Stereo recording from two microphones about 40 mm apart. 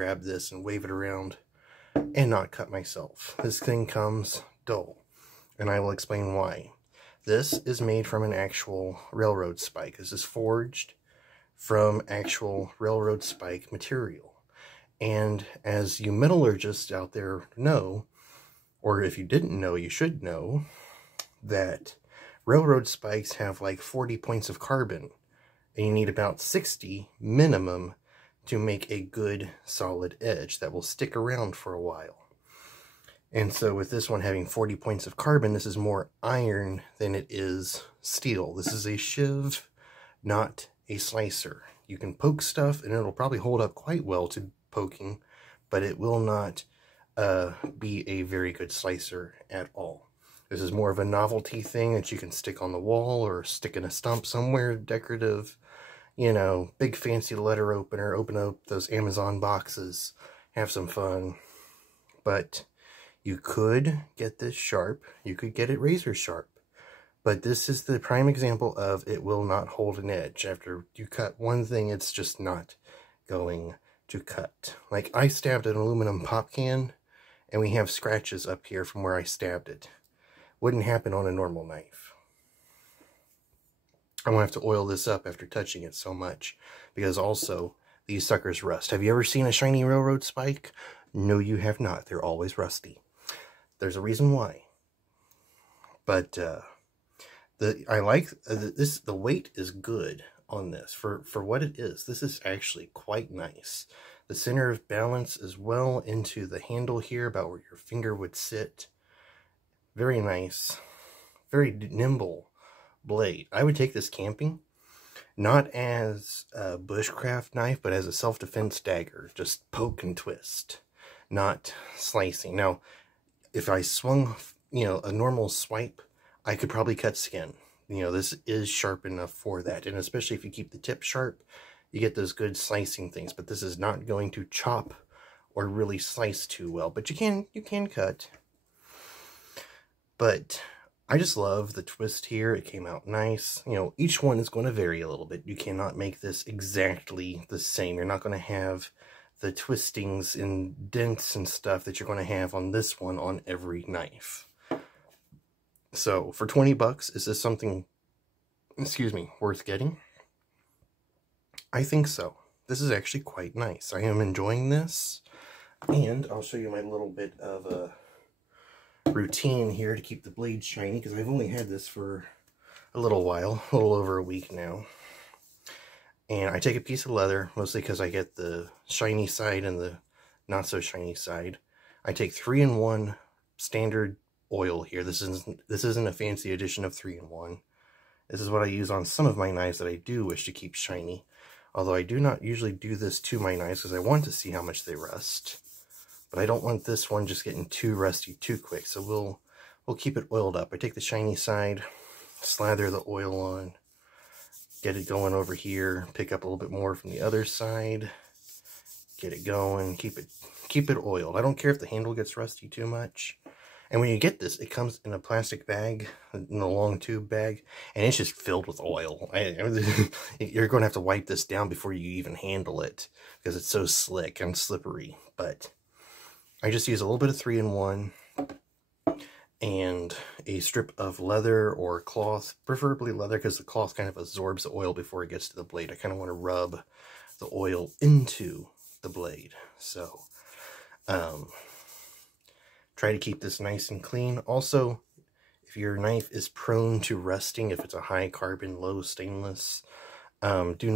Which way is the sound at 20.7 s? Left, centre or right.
Right.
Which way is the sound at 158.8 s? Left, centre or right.
Left.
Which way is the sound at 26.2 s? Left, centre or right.
Right.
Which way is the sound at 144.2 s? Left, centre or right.
Right.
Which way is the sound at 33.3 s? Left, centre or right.
Right.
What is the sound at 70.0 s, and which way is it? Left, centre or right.
Speech, right.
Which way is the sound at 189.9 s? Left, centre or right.
Left.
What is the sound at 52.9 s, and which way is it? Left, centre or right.
Speech, right.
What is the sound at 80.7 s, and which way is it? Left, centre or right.
Speech, right.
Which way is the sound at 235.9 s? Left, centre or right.
Centre.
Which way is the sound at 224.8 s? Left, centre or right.
Right.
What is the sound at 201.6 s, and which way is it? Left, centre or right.
Speech, right.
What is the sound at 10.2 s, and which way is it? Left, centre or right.
Speech, right.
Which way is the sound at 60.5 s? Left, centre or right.
Right.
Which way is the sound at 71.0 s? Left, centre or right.
Right.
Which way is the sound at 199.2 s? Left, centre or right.
Centre.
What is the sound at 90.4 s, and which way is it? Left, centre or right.
Speech, centre.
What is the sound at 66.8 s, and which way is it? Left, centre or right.
Speech, right.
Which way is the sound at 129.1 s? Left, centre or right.
Centre.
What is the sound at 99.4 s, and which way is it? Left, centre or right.
Speech, left.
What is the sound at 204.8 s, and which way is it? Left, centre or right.
Speech, right.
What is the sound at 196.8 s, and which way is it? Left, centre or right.
Speech, right.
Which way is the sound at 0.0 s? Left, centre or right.
Centre.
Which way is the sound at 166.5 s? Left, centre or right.
Right.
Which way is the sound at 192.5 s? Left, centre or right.
Right.